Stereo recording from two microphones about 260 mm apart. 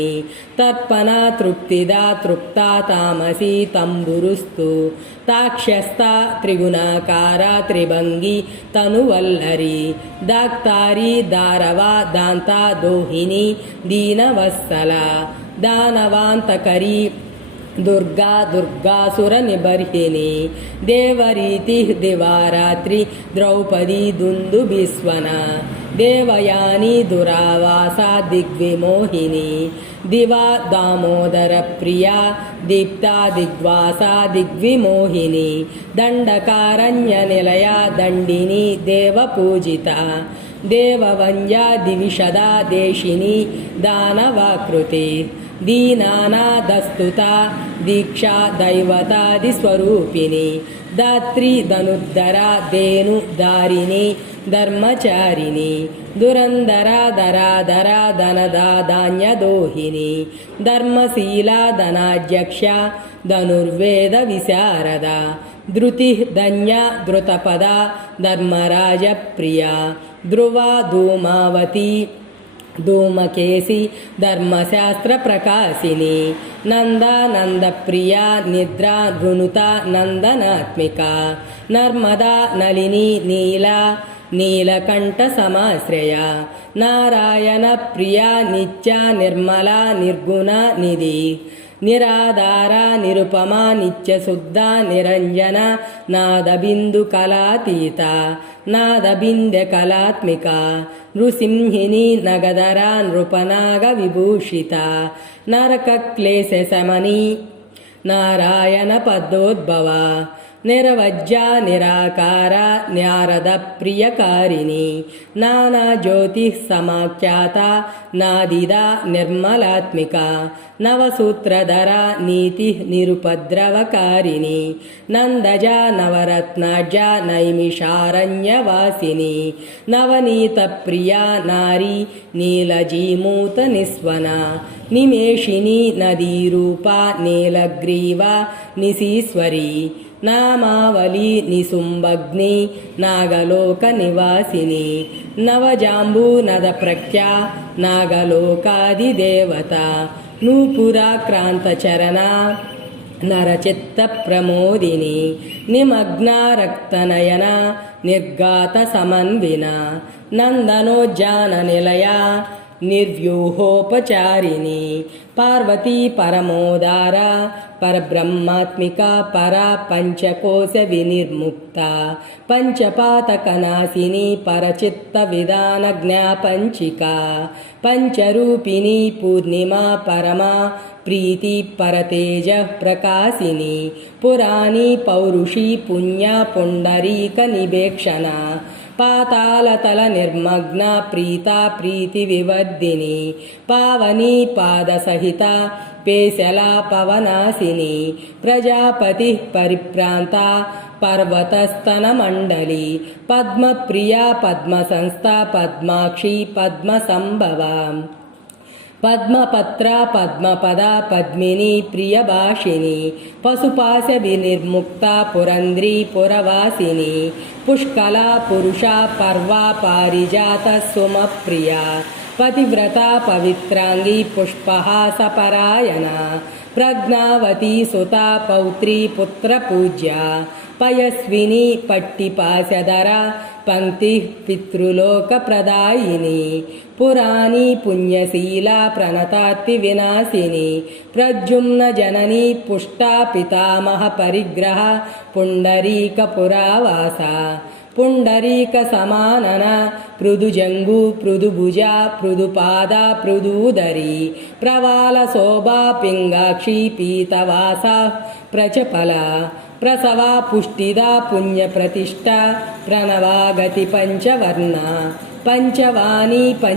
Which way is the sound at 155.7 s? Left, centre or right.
Right.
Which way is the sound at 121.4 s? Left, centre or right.
Right.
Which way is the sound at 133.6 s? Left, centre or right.
Right.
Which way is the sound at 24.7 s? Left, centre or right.
Right.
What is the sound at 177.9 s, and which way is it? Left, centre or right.
Mantra, right.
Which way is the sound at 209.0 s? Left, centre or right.
Right.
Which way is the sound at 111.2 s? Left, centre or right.
Right.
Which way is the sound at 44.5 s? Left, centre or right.
Right.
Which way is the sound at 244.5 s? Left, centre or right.
Right.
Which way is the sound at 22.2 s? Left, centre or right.
Right.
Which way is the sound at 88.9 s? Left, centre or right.
Right.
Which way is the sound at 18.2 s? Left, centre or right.
Right.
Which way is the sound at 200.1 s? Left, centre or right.
Right.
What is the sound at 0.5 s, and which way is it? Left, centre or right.
Speech, right.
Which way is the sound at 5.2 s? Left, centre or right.
Right.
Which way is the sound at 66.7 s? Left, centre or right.
Right.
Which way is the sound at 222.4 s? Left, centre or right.
Right.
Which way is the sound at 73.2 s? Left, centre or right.
Right.